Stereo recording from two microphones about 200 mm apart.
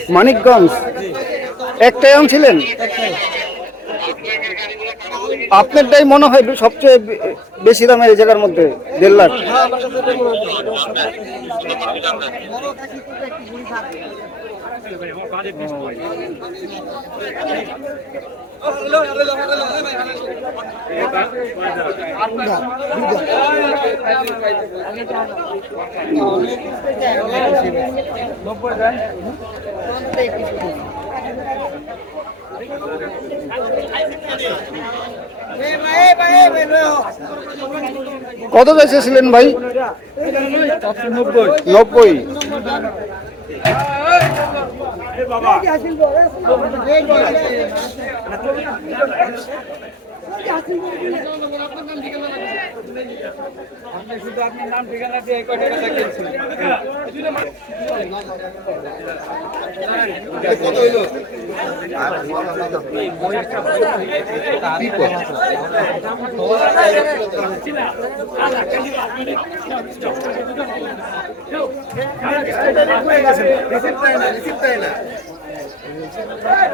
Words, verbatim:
মানিকগঞ্জ একটাই আনছিলেন? আপনারটাই মনে হয় সবচেয়ে বেশি দাম এই জায়গার মধ্যে, দেড় লাখ। কত বেচেছিলেন ভাই? নব্বই।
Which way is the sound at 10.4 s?
35° right (ahead or behind).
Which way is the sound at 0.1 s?
10° left (ahead or behind).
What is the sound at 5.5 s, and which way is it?
A man's voice, centre (ahead or behind).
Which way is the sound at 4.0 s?
45° right (ahead or behind).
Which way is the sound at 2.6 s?
30° right (ahead or behind).